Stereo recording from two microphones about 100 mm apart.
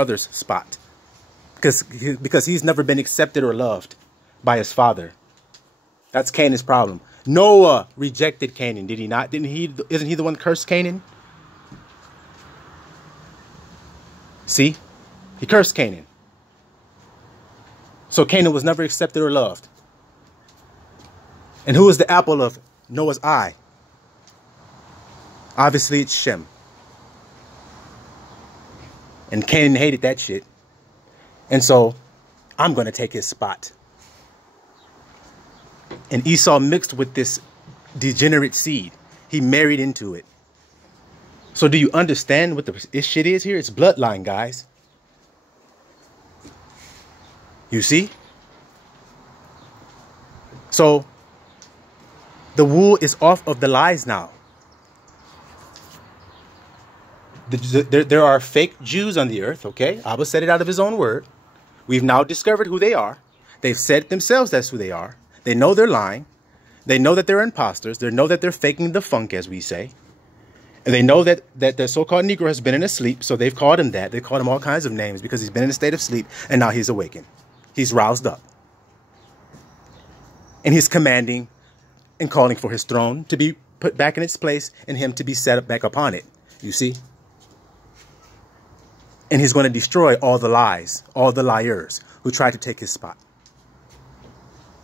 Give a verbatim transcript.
brother's spot, because because he's never been accepted or loved by his father. That's Canaan's problem. Noah rejected Canaan, did he not? Didn't he? Isn't he the one that cursed Canaan? See, he cursed Canaan. So Canaan was never accepted or loved. And who is the apple of Noah's eye? Obviously, it's Shem. And Canaan hated that shit. And so I'm going to take his spot. And Esau mixed with this degenerate seed. He married into it. So do you understand what the, this shit is here? It's bloodline, guys. You see? So the wool is off of the lies now. The, there, there are fake Jews on the earth, okay? Abba said it out of his own word. We've now discovered who they are. They've said themselves that's who they are. They know they're lying. They know that they're imposters. They know that they're faking the funk, as we say. And they know that, that the so-called Negro has been in a sleep, so they've called him that. They called him all kinds of names because he's been in a state of sleep, and now he's awakened. He's roused up. And he's commanding and calling for his throne to be put back in its place and him to be set up back upon it. You see? And he's going to destroy all the lies, all the liars who tried to take his spot.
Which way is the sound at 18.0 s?
15° left (ahead or behind).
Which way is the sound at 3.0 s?
15° left (ahead or behind).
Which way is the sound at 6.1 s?
25° left (ahead or behind).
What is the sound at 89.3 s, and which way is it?
Speech, 25° left (ahead or behind).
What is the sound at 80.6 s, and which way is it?
Speech, 15° left (ahead or behind).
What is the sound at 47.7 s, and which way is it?
Speech, 10° left (ahead or behind).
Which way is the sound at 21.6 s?
25° left (ahead or behind).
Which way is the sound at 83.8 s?
20° left (ahead or behind).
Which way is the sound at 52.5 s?
10° left (ahead or behind).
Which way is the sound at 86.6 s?
35° left (ahead or behind).